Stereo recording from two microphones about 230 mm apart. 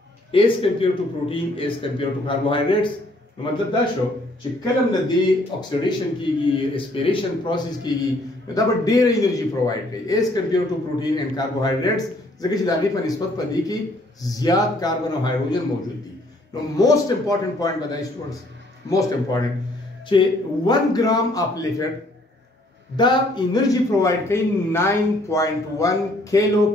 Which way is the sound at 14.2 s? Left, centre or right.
Centre.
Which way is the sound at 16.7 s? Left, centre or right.
Centre.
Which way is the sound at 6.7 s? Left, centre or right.
Left.